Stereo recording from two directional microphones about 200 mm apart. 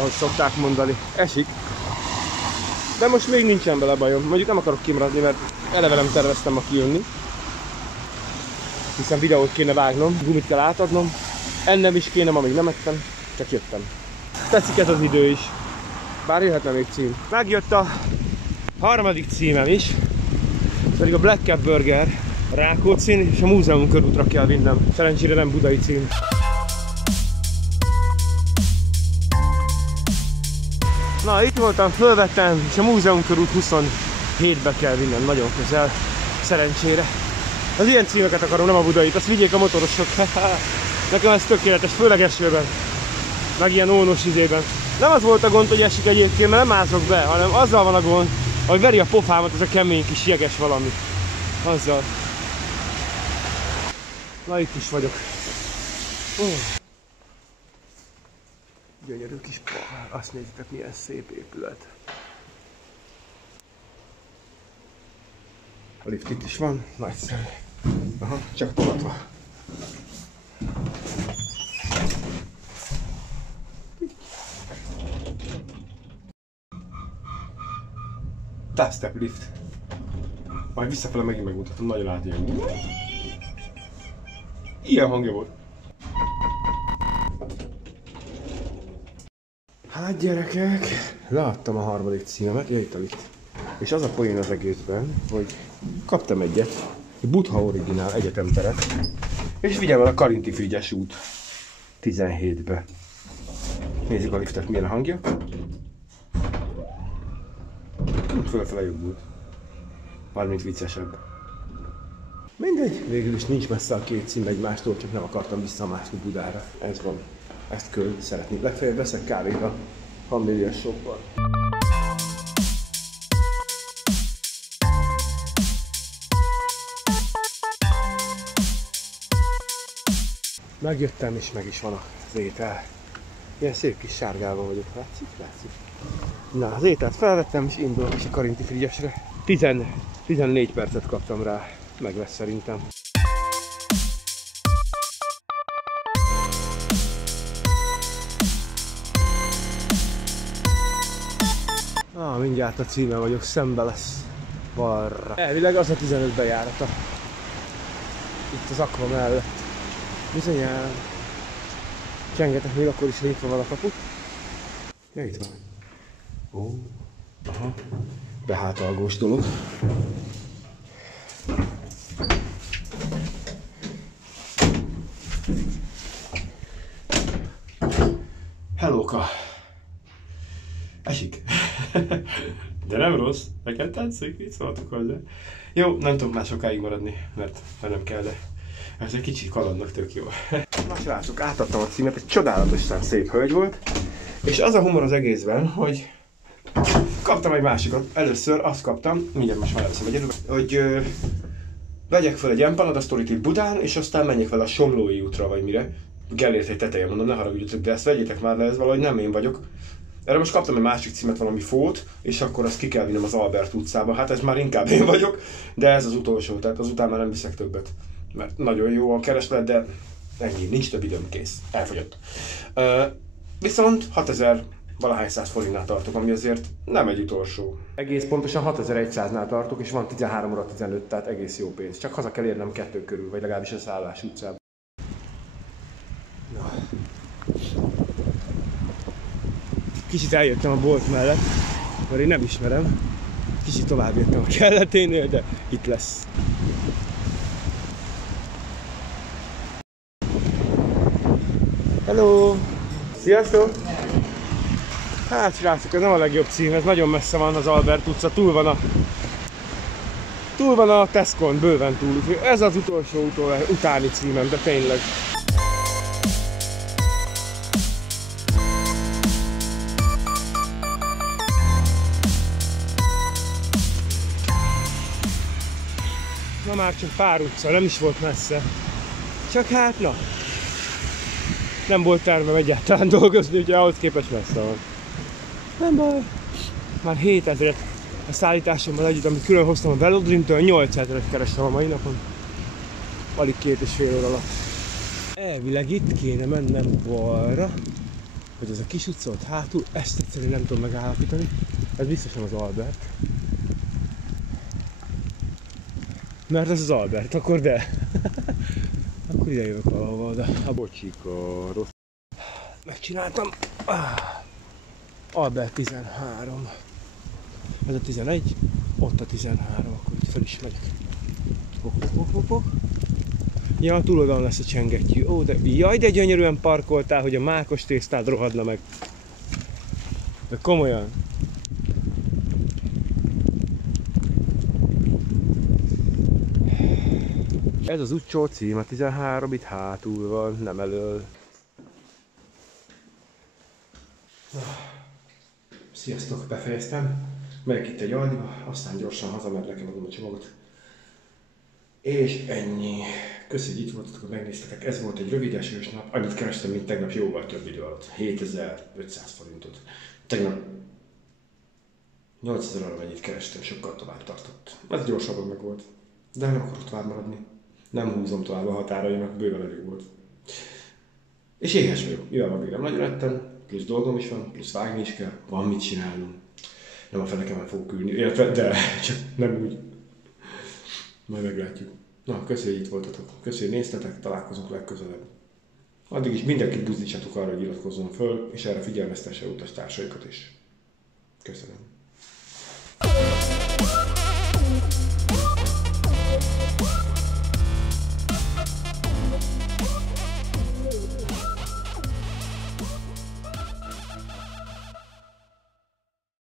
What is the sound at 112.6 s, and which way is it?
Speech, 20° right (ahead or behind).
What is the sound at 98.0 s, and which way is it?
Speech, 20° right (ahead or behind).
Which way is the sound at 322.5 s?
30° right (ahead or behind).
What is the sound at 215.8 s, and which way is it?
Speech, 35° right (ahead or behind).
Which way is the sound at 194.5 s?
25° right (ahead or behind).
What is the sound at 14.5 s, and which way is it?
Speech, 25° right (ahead or behind).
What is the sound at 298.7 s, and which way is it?
Speech, 25° right (ahead or behind).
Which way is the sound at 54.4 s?
20° right (ahead or behind).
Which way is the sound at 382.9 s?
15° right (ahead or behind).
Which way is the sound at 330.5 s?
30° right (ahead or behind).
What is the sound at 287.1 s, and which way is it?
Speech, 30° right (ahead or behind).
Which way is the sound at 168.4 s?
20° right (ahead or behind).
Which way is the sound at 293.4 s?
25° right (ahead or behind).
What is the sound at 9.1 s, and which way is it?
Speech, 20° right (ahead or behind).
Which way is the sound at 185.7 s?
35° right (ahead or behind).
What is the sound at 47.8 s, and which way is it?
Speech, 25° right (ahead or behind).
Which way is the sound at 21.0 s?
25° right (ahead or behind).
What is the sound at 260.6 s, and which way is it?
Speech, 10° right (ahead or behind).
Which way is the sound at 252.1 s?
20° right (ahead or behind).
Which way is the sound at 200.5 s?
40° right (ahead or behind).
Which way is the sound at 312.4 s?
25° right (ahead or behind).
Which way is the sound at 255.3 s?
10° right (ahead or behind).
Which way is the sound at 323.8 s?
40° right (ahead or behind).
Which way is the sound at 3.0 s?
20° right (ahead or behind).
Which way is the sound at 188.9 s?
30° right (ahead or behind).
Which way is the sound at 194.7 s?
45° right (ahead or behind).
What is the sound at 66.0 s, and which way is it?
Speech, 10° right (ahead or behind).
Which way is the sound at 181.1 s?
30° right (ahead or behind).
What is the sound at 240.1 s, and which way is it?
Speech, 30° right (ahead or behind).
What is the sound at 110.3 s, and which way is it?
Speech, 10° right (ahead or behind).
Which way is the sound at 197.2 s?
35° right (ahead or behind).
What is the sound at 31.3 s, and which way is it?
Speech, 15° right (ahead or behind).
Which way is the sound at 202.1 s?
40° right (ahead or behind).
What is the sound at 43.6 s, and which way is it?
Speech, 25° right (ahead or behind).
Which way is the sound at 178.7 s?
30° right (ahead or behind).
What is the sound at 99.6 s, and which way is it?
Speech, 5° right (ahead or behind).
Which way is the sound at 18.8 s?
30° right (ahead or behind).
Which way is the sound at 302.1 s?
10° right (ahead or behind).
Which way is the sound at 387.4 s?
20° right (ahead or behind).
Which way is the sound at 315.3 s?
20° right (ahead or behind).